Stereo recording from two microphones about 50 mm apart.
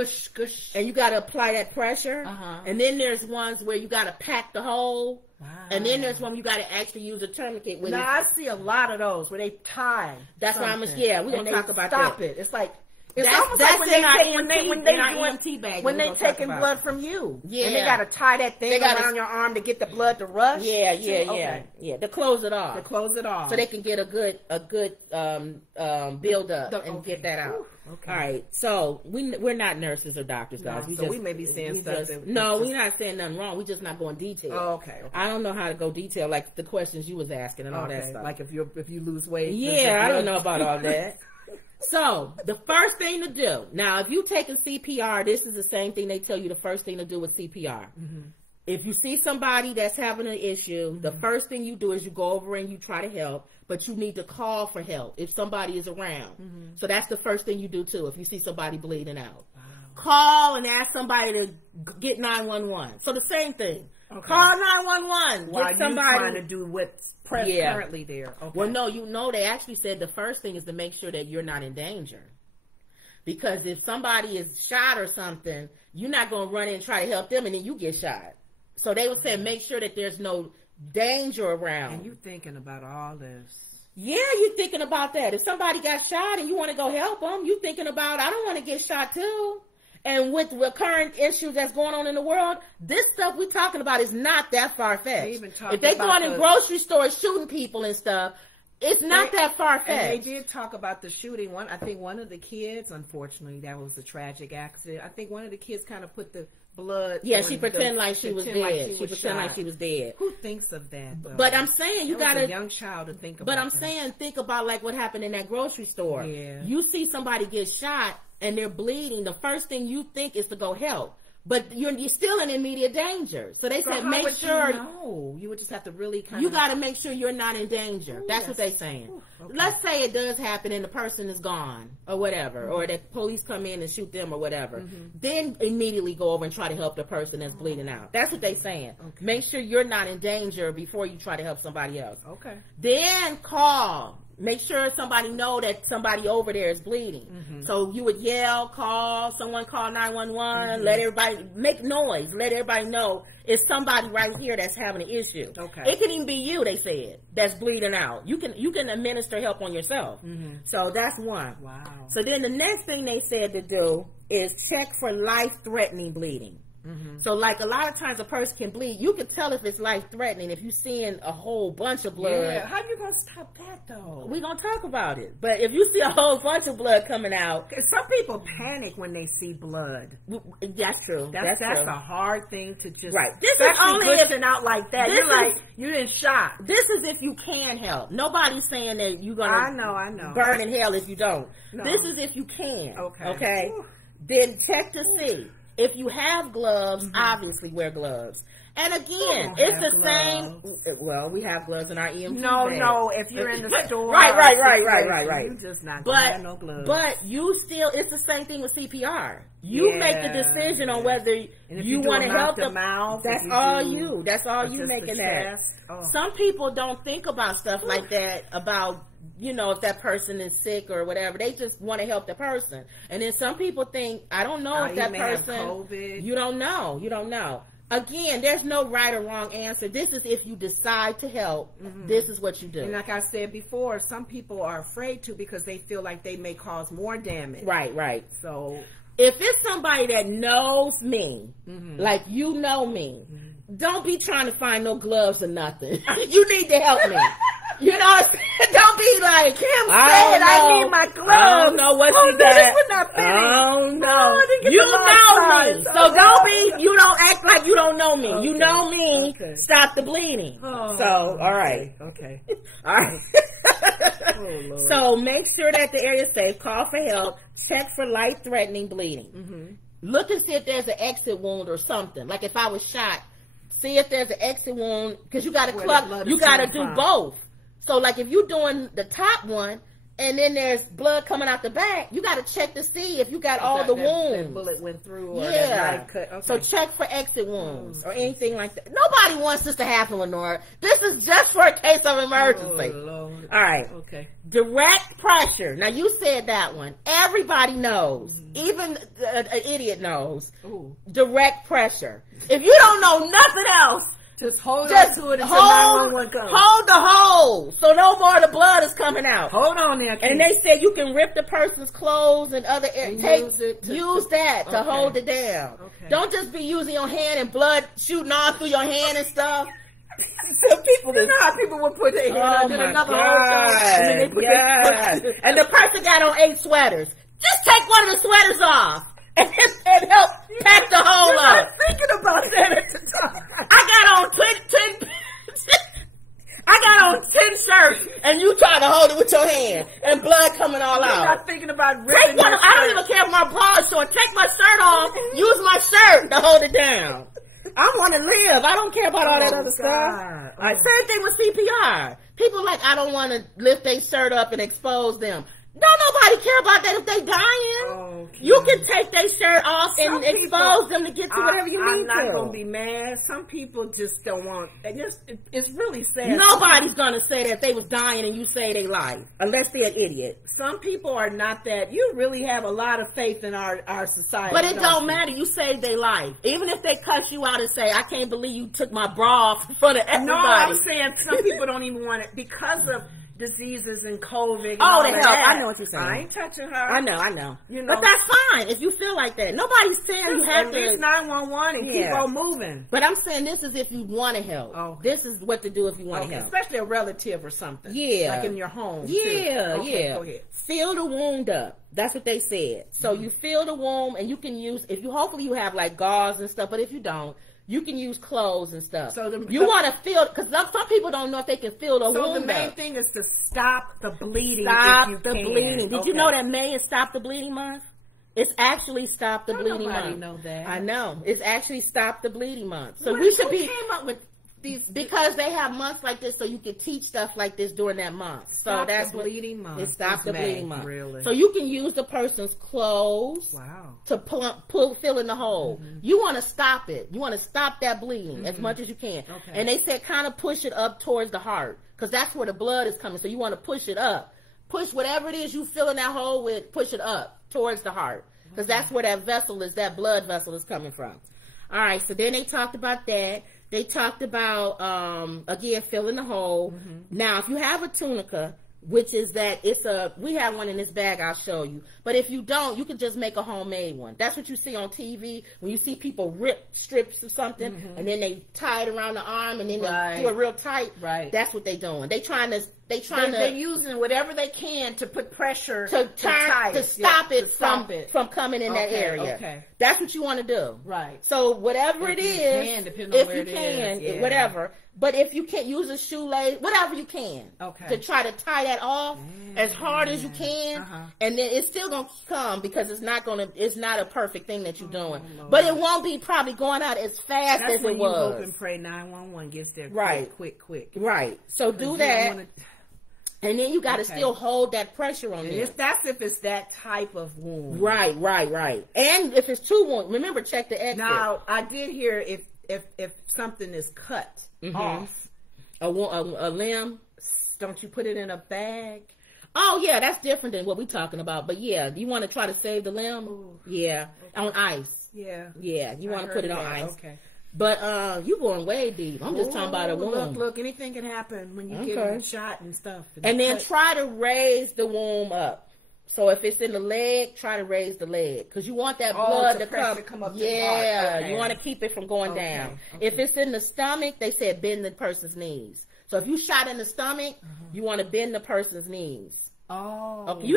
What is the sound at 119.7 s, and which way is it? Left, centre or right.
A woman's voice, right.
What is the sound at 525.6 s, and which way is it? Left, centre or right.
A woman's voice, right.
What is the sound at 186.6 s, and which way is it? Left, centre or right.
A woman's voice, right.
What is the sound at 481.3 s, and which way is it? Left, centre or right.
A woman's voice, right.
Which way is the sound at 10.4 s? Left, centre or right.
Right.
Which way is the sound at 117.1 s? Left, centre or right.
Right.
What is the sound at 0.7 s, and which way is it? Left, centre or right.
Speech, right.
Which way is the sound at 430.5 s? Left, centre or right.
Right.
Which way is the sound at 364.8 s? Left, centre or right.
Left.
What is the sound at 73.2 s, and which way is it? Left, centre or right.
Speech, right.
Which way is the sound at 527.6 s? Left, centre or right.
Right.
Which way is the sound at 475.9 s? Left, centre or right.
Right.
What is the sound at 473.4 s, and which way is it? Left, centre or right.
A woman's voice, left.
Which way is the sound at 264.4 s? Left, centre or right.
Right.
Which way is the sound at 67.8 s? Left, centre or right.
Left.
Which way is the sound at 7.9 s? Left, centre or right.
Left.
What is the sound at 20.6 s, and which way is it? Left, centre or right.
Speech, right.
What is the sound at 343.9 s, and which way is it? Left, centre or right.
A woman's voice, right.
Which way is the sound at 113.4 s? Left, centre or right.
Right.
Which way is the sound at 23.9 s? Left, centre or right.
Right.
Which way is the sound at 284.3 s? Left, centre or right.
Left.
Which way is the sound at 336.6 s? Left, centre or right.
Right.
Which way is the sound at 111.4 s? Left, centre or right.
Right.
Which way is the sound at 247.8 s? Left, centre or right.
Right.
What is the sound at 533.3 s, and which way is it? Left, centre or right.
A woman's voice, right.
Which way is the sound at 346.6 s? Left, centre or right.
Right.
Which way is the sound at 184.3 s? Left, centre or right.
Left.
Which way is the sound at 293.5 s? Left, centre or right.
Right.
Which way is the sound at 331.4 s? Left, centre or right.
Left.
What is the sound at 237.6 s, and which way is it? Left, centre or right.
A woman's voice, right.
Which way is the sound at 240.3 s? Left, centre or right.
Right.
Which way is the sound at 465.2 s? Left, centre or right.
Centre.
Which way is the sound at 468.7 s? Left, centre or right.
Centre.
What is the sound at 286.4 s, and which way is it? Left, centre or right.
Speech, right.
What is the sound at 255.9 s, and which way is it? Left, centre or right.
A woman's voice, right.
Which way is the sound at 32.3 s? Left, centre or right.
Right.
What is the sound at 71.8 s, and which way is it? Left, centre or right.
Speech, right.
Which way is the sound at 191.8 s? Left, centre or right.
Right.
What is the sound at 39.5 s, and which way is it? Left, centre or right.
A woman's voice, right.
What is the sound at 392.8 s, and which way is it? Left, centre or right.
Speech, right.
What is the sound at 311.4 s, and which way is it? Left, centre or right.
A woman's voice, right.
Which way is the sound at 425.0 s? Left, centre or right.
Right.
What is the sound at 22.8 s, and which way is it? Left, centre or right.
Speech, left.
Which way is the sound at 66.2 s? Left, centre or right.
Left.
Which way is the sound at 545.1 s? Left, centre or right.
Right.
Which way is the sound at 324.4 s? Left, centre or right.
Right.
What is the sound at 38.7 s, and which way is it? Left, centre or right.
Speech, left.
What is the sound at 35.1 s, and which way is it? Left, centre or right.
A woman's voice, right.